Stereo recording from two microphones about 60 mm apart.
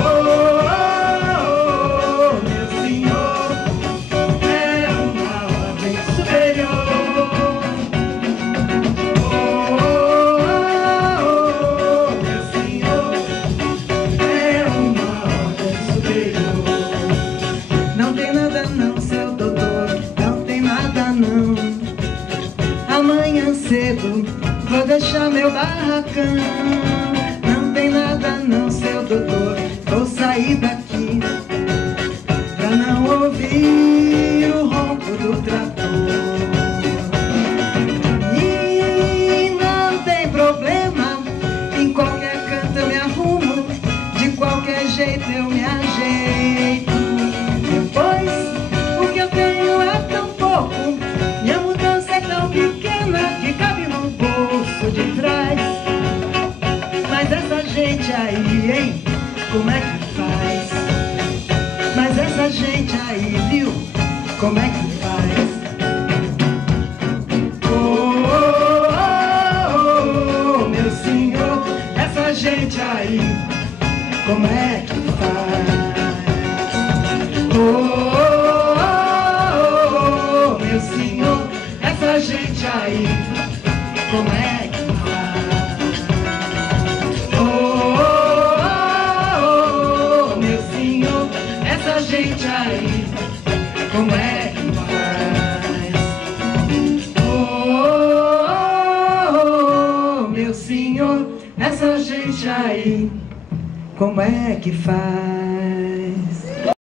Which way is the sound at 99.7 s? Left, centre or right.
Right.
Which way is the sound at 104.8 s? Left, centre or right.
Right.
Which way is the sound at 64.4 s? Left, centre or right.
Centre.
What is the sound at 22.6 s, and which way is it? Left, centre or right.
Music, right.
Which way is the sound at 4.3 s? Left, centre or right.
Right.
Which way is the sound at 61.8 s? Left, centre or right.
Right.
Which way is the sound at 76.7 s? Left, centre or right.
Centre.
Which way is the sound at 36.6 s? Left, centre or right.
Centre.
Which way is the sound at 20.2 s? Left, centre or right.
Right.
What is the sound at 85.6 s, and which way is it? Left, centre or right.
Music, centre.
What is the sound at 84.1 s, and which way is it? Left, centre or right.
Music, centre.